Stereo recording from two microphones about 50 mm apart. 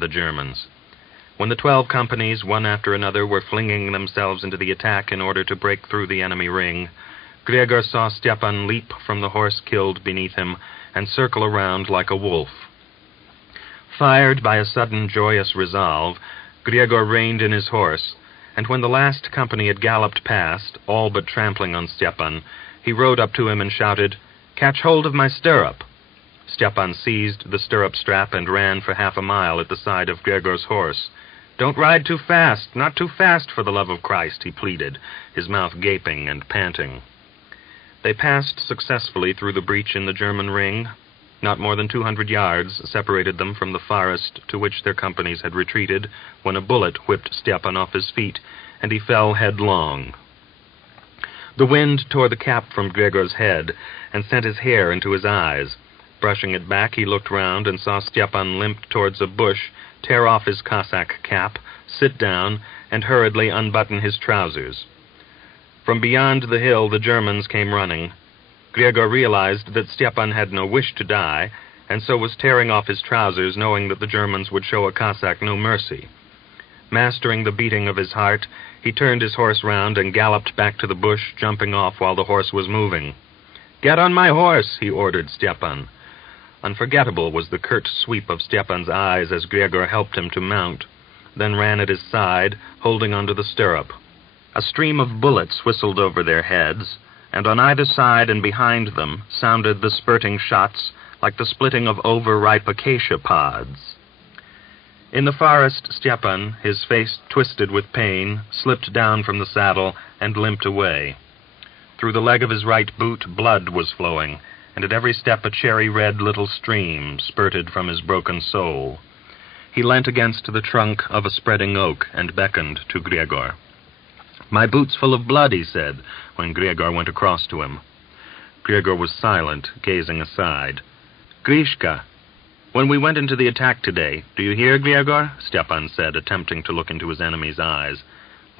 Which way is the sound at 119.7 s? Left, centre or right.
Centre.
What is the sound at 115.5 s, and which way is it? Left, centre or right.
Speech, centre.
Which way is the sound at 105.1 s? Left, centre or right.
Centre.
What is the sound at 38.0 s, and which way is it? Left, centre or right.
Speech, centre.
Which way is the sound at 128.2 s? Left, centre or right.
Centre.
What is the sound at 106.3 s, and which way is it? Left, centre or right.
Speech, centre.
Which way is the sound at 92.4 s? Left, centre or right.
Centre.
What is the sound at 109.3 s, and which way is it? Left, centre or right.
Speech, centre.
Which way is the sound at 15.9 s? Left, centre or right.
Centre.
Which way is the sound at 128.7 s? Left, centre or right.
Centre.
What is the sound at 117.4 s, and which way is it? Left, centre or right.
Speech, centre.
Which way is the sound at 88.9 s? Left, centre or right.
Centre.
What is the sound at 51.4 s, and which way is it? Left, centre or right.
Speech, centre.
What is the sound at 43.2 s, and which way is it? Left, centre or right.
Speech, centre.